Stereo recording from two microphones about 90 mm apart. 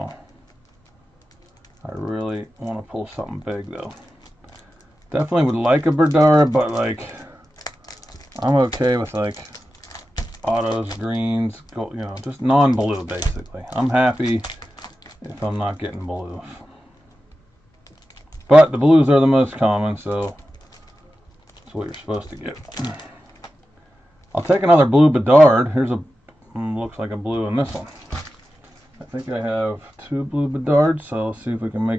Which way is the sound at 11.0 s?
10° right (ahead or behind).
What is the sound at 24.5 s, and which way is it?
Speech, 10° right (ahead or behind).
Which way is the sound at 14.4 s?
55° left (ahead or behind).